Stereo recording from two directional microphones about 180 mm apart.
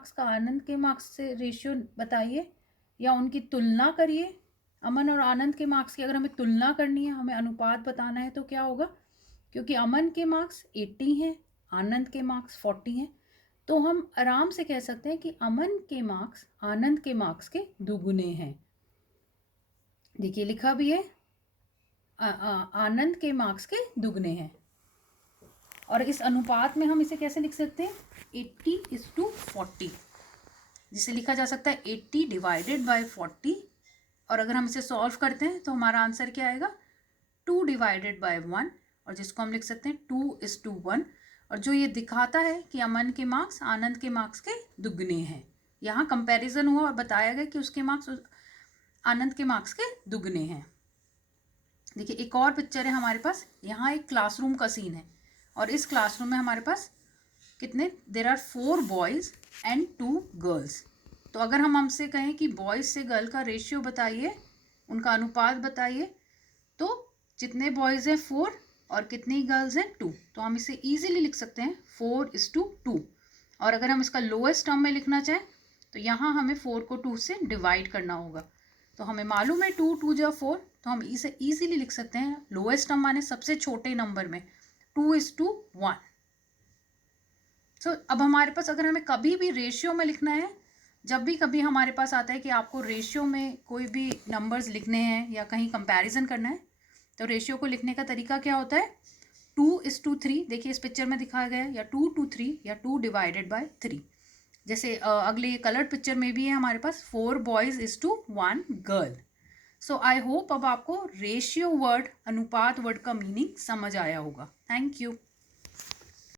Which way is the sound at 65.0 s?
25° left (ahead or behind).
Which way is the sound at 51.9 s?
30° left (ahead or behind).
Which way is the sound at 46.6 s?
25° left (ahead or behind).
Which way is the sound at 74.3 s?
5° left (ahead or behind).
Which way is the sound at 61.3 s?
25° left (ahead or behind).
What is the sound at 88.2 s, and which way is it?
Speech, 30° left (ahead or behind).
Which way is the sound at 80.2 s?
35° left (ahead or behind).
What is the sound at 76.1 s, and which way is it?
A woman's voice, 5° left (ahead or behind).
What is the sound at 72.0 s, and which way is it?
Speech, 20° left (ahead or behind).